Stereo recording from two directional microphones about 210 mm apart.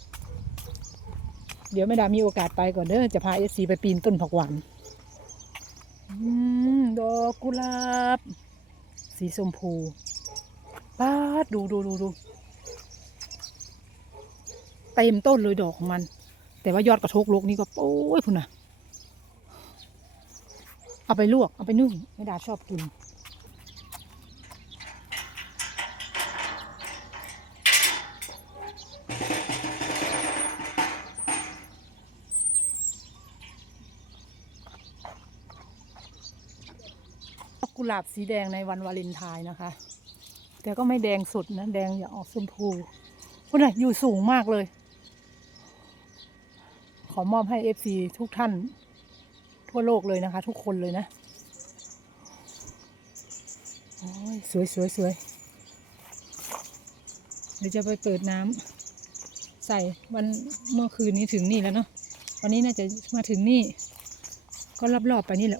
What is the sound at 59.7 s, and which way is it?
A woman's voice, 55° right (ahead or behind).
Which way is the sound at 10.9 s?
10° right (ahead or behind).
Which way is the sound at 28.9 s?
40° left (ahead or behind).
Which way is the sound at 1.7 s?
30° right (ahead or behind).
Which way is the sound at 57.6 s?
50° right (ahead or behind).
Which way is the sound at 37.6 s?
10° right (ahead or behind).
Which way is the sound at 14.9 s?
20° right (ahead or behind).